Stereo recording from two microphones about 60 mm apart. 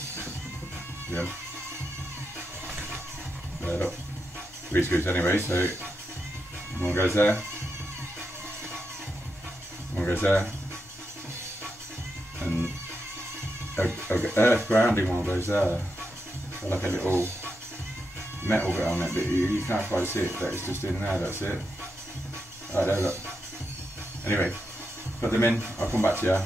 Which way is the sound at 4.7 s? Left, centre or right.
Left.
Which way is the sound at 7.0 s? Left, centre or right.
Left.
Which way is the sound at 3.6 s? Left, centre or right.
Left.